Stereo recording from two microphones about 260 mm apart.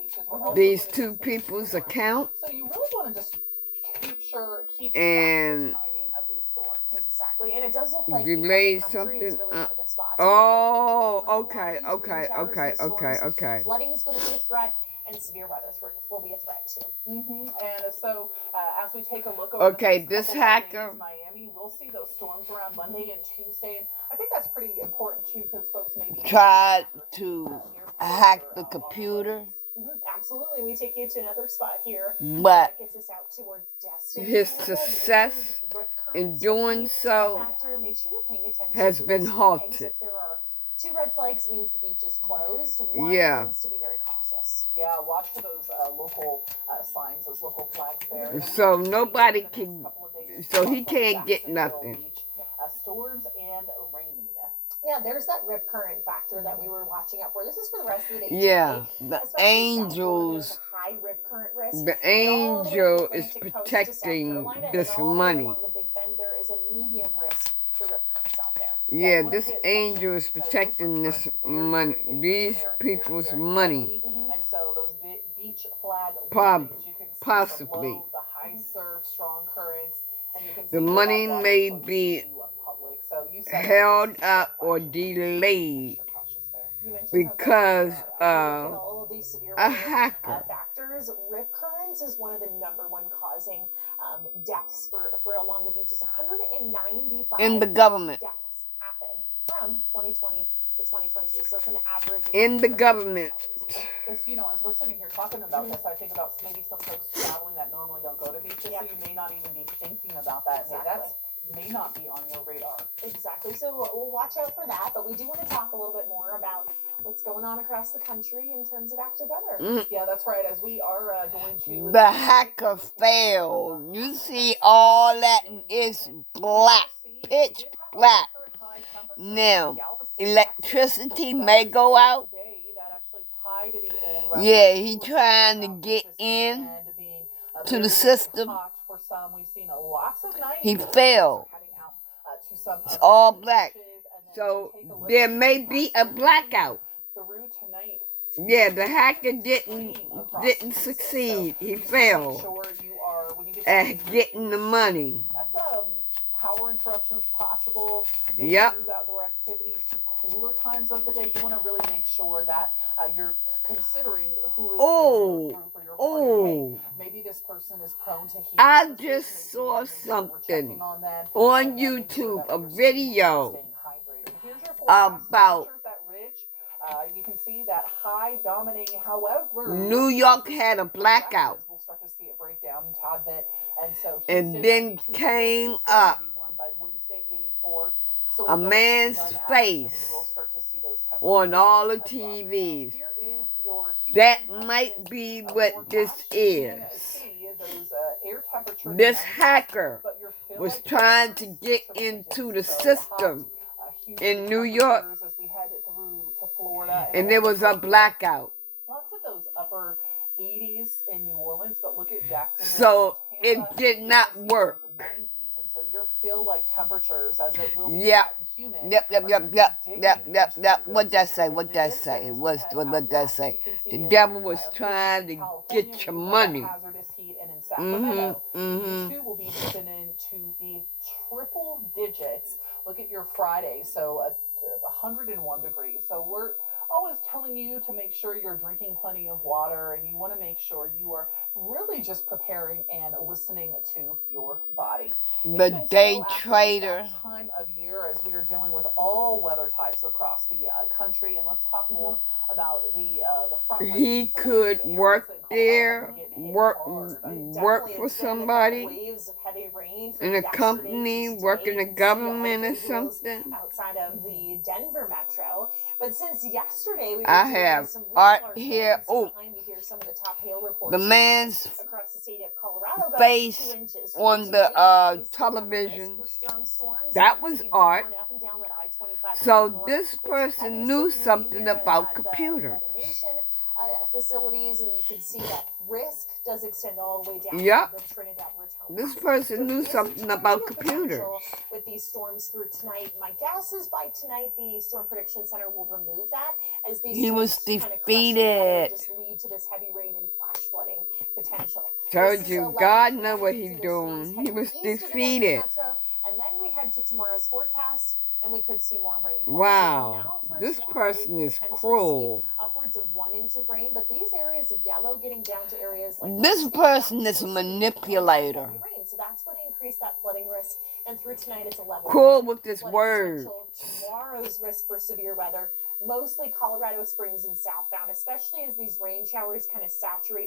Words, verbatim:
these two people's account. So you really want to just keep sure, keep and the timing of these stores. Exactly, and it does look like delayed something. Really uh, oh, okay, okay, okay, okay, okay. Flooding is going to be a threat. And severe weather th- will be a threat too. Mm-hmm. And so, uh, as we take a look over okay, this hacker, days, Miami, we'll see those storms around Monday and Tuesday. And I think that's pretty important too, because folks may be tried to uh, hack the uh, computer. Mm-hmm. Absolutely, we take you to another spot here. But gets us out towards destiny. His success in doing so Make sure you're paying attention has been halted. If there are two red flags, means the beach is closed. One yeah. means to be very cautious. Yeah, watch for those uh, local uh, signs, those local flags there. So nobody can, so he can't get nothing. Uh, storms and rain. Yeah, there's that rip current factor that we were watching out for. This is for the rest of the day. Yeah, today, the angels. High rip current risk. The angel is protecting this money. Along the Big Bend, there is a medium risk for rip currents out there. Yeah, this angel is protecting this money, these people's money. And so those beach flag winds, you can see possibly the, low, the high surf, strong currents, and you can see the money may be so held up or delayed because of a hacker. Factors, rip currents is one of the number one causing um, deaths for, for along the beaches. one hundred ninety-five in the government deaths happen from twenty twenty to twenty twenty-two. So it's an average in the government. As you know, as we're sitting here talking about mm-hmm. this, I think about maybe some folks traveling that normally don't go to beaches, yep. so you may not even be thinking about that. Exactly. That's may not be on your radar. Exactly. So we'll watch out for that, but we do want to talk a little bit more about what's going on across the country in terms of active weather. Mm. Yeah, that's right. As we are uh, going to... The hacker failed. You see all that is black. Pitch black. Now, electricity may go out. Yeah, he trying to get in to the system. For some, we've seen lots of nights. He failed. Out, uh, to some it's all black. So there may be a blackout. Through tonight. Yeah, the hacker didn't didn't succeed. He failed sure you are, at getting the money. That's um, power interruptions possible. Maybe yep. move outdoor activities to cooler times of the day. You want to really make sure that uh, you're considering who is oh, in your group or your oh. Maybe this person is prone to heat. I just saw something on, on YouTube, a video about Uh, you can see that high dominating. However, New York had a blackout. We'll start to see it break down a tad bit, and so and then came up by Wednesday, eighty-four. So a man's face on all the T Vs. That might be what this is. This hacker was trying to get into the system in New York, and there was a blackout. Lots of those upper eighties in New Orleans, but look at Jacksonville. So it did not work. So your feel like temperatures as it will be yep. humid. Yep, yep, yep, yep, yep, yep, yep. What that say? What that say? What's what did that say? The devil was trying to get your money. Mm-hmm, mm-hmm. Two will be driven into the triple digits. Look at your Friday, so at one hundred one degrees. So we're always telling you to make sure you're drinking plenty of water, and you want to make sure you are really just preparing and listening to your body. The day trader time of year as we are dealing with all weather types across the uh, country, and let's talk more mm-hmm. about the uh, the front. He could work there, work work for somebody waves of heavy rain in a company, work in the government or something. Outside of the Denver metro, but since yesterday we I have some art here. Oh, some of the top hail reports. The man's across the state of Colorado face on the uh, television. That was art. So this person knew something about computers. Uh, facilities, and you can see that risk does extend all the way down yep. to the Trinidad Rich. This person knew something about computers. With these storms through tonight, my guess is by tonight the Storm Prediction Center will remove that as these he was defeated. Just lead to this heavy rain and flash flooding potential. Told you, God know what he's doing. He was defeated. And then we head to tomorrow's forecast, and we could see more rain. Wow, so this person is cruel. Upwards of one inch of rain, but these areas of yellow getting down to areas like this person is a manipulator. Rain, so that's going to increase that flooding risk. And through tonight, it's a level. Cruel with this word. Tomorrow's risk for severe weather, mostly Colorado Springs and southbound, especially as these rain showers kind of saturate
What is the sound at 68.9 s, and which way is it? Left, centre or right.
Speech, centre.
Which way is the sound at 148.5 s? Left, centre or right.
Centre.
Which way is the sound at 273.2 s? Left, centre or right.
Left.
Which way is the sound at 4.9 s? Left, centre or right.
Centre.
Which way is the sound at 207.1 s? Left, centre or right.
Centre.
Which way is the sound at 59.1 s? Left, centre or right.
Left.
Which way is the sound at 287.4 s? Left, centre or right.
Centre.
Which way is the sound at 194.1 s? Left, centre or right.
Centre.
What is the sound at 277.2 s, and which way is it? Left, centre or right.
Speech, centre.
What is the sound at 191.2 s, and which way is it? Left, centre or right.
A woman's voice, centre.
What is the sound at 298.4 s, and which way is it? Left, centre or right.
Speech, centre.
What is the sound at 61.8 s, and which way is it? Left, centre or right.
Speech, centre.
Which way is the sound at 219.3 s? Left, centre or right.
Left.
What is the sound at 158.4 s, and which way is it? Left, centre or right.
Speech, centre.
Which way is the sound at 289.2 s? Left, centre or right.
Centre.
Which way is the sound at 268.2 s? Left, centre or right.
Left.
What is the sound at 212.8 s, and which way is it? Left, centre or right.
Speech, centre.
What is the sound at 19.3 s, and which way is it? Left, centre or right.
Speech, centre.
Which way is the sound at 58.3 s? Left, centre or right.
Centre.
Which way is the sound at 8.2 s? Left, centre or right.
Centre.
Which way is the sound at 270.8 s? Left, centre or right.
Left.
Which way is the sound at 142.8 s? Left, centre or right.
Left.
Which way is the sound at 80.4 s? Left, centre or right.
Centre.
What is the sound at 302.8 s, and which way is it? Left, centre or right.
A woman's voice, centre.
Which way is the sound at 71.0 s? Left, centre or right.
Centre.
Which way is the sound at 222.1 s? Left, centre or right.
Centre.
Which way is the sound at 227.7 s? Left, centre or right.
Centre.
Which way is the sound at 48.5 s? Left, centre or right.
Centre.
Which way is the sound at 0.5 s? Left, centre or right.
Centre.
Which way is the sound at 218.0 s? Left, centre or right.
Centre.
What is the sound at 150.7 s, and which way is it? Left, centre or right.
Speech, centre.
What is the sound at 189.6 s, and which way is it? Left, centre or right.
Speech, centre.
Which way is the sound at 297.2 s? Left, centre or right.
Left.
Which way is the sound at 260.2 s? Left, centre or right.
Centre.